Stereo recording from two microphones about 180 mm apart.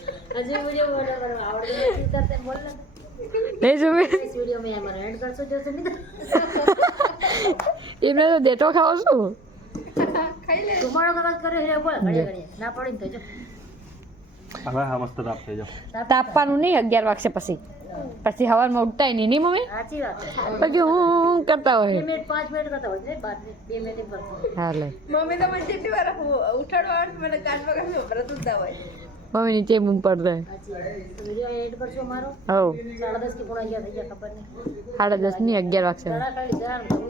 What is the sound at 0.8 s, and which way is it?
A man's voice, 35° left (ahead or behind).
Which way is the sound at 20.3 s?
20° right (ahead or behind).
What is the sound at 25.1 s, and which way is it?
A woman's voice, 65° left (ahead or behind).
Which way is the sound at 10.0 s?
60° left (ahead or behind).